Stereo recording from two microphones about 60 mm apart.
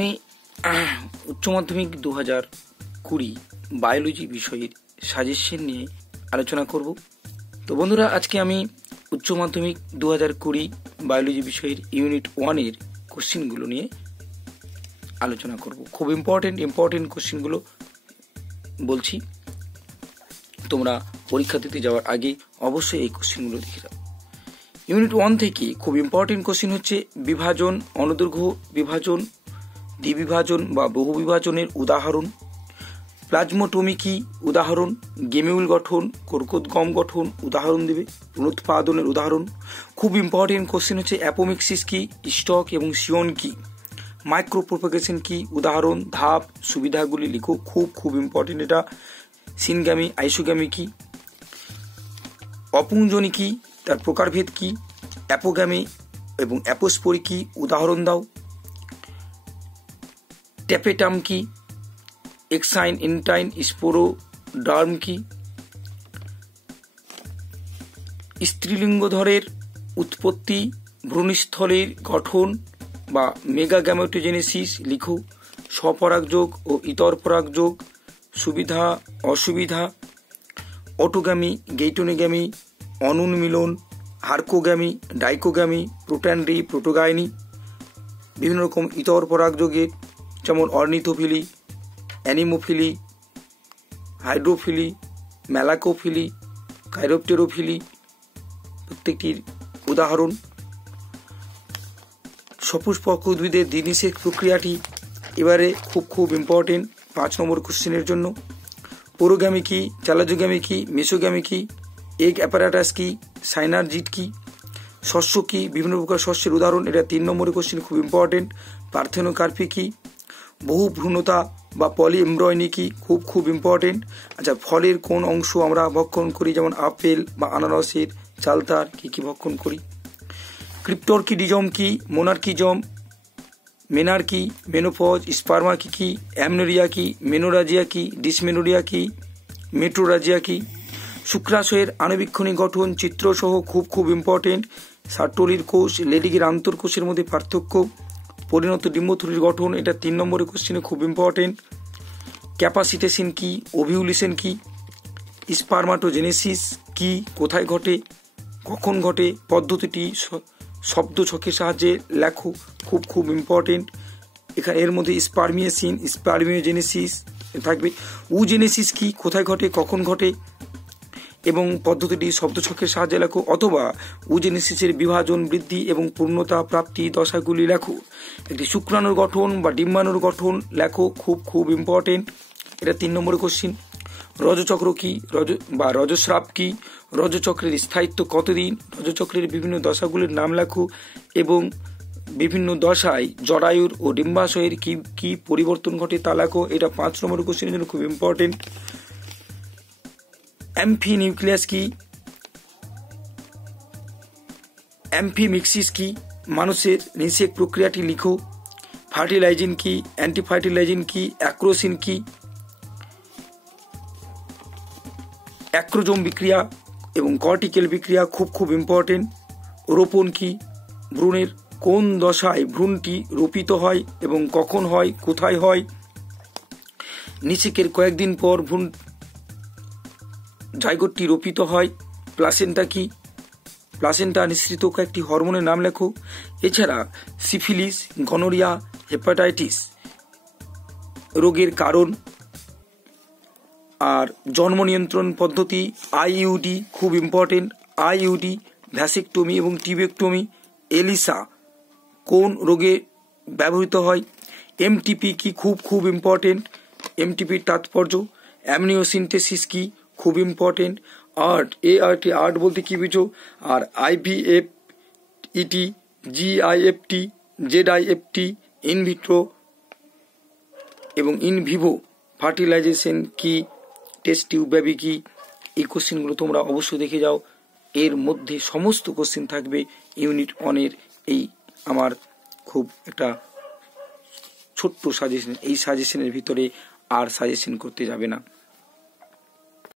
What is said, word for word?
উচ্চ মাধ্যমিক দু হাজার কুড়ি বায়োলজি বিষয়ের সাজেশন নিয়ে আলোচনা করব। তো বন্ধুরা, আজকে আমি উচ্চ মাধ্যমিক দু হাজার কুড়ি বায়োলজি বিষয়ের ইউনিট ওয়ানের কোশ্চিনগুলো নিয়ে আলোচনা করব। খুব ইম্পর্টেন্ট ইম্পর্টেন্ট কোশ্চিনগুলো বলছি, তোমরা পরীক্ষা দিতে যাওয়ার আগে অবশ্যই এই কোশ্চিনগুলো দেখে যাও। ইউনিট ওয়ান থেকে খুব ইম্পর্টেন্ট কোশ্চিন হচ্ছে বিভাজন, অনুদৈর্ঘ্য বিভাজন, দ্বিবিভাজন বা বহু বিভাজনের উদাহরণ, প্লাজমোটমি কি উদাহরণ, গেমিউল গঠন, কর্কোদ্গম গঠন উদাহরণ দেবে, পুনরুৎপাদনের উদাহরণ। খুব ইম্পর্টেন্ট কোশ্চিন হচ্ছে অ্যাপোমিক্সিস কি, স্টক এবং সিয়ন কি, মাইক্রোপ্রোপাগেশন কি উদাহরণ, ধাপ, সুবিধাগুলি লিখো। খুব খুব ইম্পর্টেন্ট এটা। সিনগামি আইসোগামি কি, অপুঞ্জনী কি, তার প্রকারভেদ কি, অ্যাপোগামি এবং অ্যাপোস্পোরি কি উদাহরণ দাও, ট্যাপেটাম কি, এক্সাইন ইনটাইন স্পোরোডার্ম কি, স্ত্রীলিঙ্গধরের উৎপত্তি, ভ্রূণস্থলের গঠন বা মেগাগ্যামেটোজেনেসিস লিখো, স্বপরাগযোগ ও ইতর পরাগযোগ, সুবিধা অসুবিধা, অটোগামি গেইটোনোগামি, অনুন্মিলন, হার্কোগামি, ডাইকোগামি, প্রোট্যান্ডি প্রোটোগাইনি, বিভিন্ন রকম ইতর পরাগযোগের যেমন অর্নিথোফিলি, অ্যানিমোফিলি, হাইড্রোফিলি, ম্যালাকোফিলি, কাইরোপটেরোফিলি প্রত্যেকটির উদাহরণ, সপুষ্পক উদ্ভিদের দ্বিনিষেক প্রক্রিয়াটি এবারে খুব খুব ইম্পর্টেন্ট পাঁচ নম্বর কোশ্চেনের জন্য। পুরোগামী কি, চালাজোগামী কি, মেসোগামী কি, এগ অ্যাপারাটাস কি, সাইনারজিট কি, শস্য কি, বিভিন্ন প্রকার শস্যের উদাহরণ, এটা তিন নম্বরের কোশ্চেন খুব ইম্পর্টেন্ট। পার্থেনোকার্পি কি, বহু ভ্রূণতা বা পলি এমব্রয়নি কি, খুব খুব ইম্পর্টেন্ট। আচ্ছা, ফলের কোন অংশ আমরা ভক্ষণ করি, যেমন আপেল বা আনারসের চালতার কি কি ভক্ষণ করি, ক্রিপ্টরকিডিজম কি, মোনার্কিজম, মেনার্কি, মেনোপজ, স্পার্মা কি কি, অ্যামনোরিয়া কি, মেনোরাজিয়া কি, ডিসমেনোরিয়া কি, মেট্রোরাজিয়া কি, শুক্রাশয়ের আণুবীক্ষণিক গঠন চিত্রসহ খুব খুব ইম্পর্টেন্ট। সার্টোলির কোষ, লেডিগের আন্তর্কোষের মধ্যে পার্থক্য, পরিণত ডিম্বথলির গঠন, এটা তিন নম্বরের কোশ্চেনে খুব ইম্পর্টেন্ট। ক্যাপাসিটেশন কি, ওভিউলেশন কি, স্পার্মাটোজেনেসিস কি, কোথায় ঘটে, কখন ঘটে, পদ্ধতিটি শব্দ ছকের সাহায্যে লেখো, খুব খুব ইম্পর্টেন্ট। এখানে এর মধ্যে স্পার্মিয়েসিন, স্পার্মিওজেনেসিস থাকবে। উজেনেসিস কি, কোথায় ঘটে, কখন ঘটে এবং পদ্ধতিটি শব্দ ছকের সাহায্যে লেখো, অথবা উজেনেসিসের বিভাজন, বৃদ্ধি এবং পূর্ণতা প্রাপ্তি দশাগুলি লেখো। একটি শুক্রাণুর গঠন বা ডিম্বাণুর গঠন লেখো, খুব খুব ইম্পর্টেন্ট। এটা তিন নম্বরের কোশ্চিন। রজচক্র কি রজ বা রজস্রাব কি, রজচক্রের স্থায়িত্ব কতদিন, রজচক্রের বিভিন্ন দশাগুলির নাম লেখো এবং বিভিন্ন দশায় জরায়ুর ও ডিম্বাশয়ের কি কি পরিবর্তন ঘটে তা লেখো। এটা পাঁচ নম্বরের কোশ্চেনের জন্য খুব ইম্পর্টেন্ট। অ্যাম্ফি নিউক্লিয়াস কি, অ্যাম্ফিমিক্সিস কি, মানুষের নিষেক প্রক্রিয়াটি লিখো। ফার্টিলাইজিন কি, অ্যান্টিফার্টিলাইজিন কি, অ্যাক্রোসিন কি, অ্যাক্রোজোম বিক্রিয়া এবং কর্টিকেল বিক্রিয়া খুব খুব ইম্পর্টেন্ট। রোপণ কি, ভ্রূণের কোন দশায় ভ্রূণটি রোপিত হয় এবং কখন হয়, কোথায় হয়, নিষেকের কয়েকদিন পর ভ্রূণ জাইগোটটি রোপিত হয়। প্লাসেন্টা কি, প্লাসেন্টা নিঃসৃত কয়েকটি হরমোনের নাম লেখো। এছাড়া সিফিলিস, গনোরিয়া, হেপাটাইটিস রোগের কারণ আর জন্ম নিয়ন্ত্রণ পদ্ধতি, আইইউডি খুব ইম্পর্টেন্ট, আইইউডি, ভ্যাসেকটমি এবং টিউবেক্টমি, এলিসা কোন রোগে ব্যবহৃত হয়, এমটিপি কি, খুব খুব ইম্পর্টেন্ট, এমটিপির তাৎপর্য, অ্যামনিওসিনথেসিস কি, খুব ইম্পর্টেন্ট। আর্ট, এ আর টি, আর্ট বলতে কি বুঝো, আর আইভিএফ ইটি, জিআইএফটি, জেডআইএফটি, ইনভিট্রো এবং ইনভিভো ফার্টিলাইজেশন কি, টেস্ট টিউব বেবি কি, এই কোশ্চেনগুলো তোমরা অবশ্যই দেখে যাও। এর মধ্যে সমস্ত কোশ্চেন থাকবে ইউনিট ওয়ানের এই আমার খুব একটা ছোট্ট সাজেশন, এই সাজেশনের ভিতরে আর সাজেশন করতে যাবে না।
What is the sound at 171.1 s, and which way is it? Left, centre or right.
Music, right.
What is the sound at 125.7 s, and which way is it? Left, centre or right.
Speech, right.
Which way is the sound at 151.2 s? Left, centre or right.
Right.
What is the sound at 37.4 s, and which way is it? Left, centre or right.
Speech, right.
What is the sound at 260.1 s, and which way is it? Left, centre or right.
Speech, right.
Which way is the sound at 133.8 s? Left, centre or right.
Right.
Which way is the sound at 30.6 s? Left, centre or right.
Right.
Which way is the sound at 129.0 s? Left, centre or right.
Right.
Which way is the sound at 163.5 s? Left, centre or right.
Right.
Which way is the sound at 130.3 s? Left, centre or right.
Right.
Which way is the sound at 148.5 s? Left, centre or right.
Right.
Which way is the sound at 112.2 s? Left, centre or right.
Right.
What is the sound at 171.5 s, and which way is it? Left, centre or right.
Speech, right.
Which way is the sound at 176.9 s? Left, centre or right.
Right.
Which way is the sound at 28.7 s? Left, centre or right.
Centre.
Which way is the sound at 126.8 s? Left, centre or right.
Right.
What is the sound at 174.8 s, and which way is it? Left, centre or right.
Speech, right.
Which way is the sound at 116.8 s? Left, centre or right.
Right.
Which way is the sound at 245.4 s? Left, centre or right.
Right.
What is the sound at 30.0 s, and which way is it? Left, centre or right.
Speech, right.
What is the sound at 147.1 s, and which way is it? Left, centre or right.
Speech, right.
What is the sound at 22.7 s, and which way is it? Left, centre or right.
Speech, right.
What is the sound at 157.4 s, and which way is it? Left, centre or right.
Speech, right.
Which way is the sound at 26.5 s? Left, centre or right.
Right.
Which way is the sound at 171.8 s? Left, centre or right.
Right.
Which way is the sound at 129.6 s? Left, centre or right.
Right.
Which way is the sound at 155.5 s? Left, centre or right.
Right.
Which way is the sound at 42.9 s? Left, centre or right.
Right.